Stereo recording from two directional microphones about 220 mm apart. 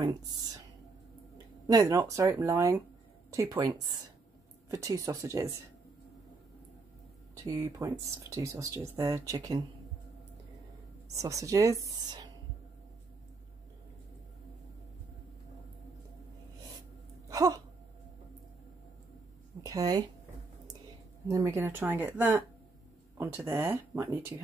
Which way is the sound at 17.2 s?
15° right (ahead or behind).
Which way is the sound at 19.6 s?
15° right (ahead or behind).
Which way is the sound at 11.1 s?
15° right (ahead or behind).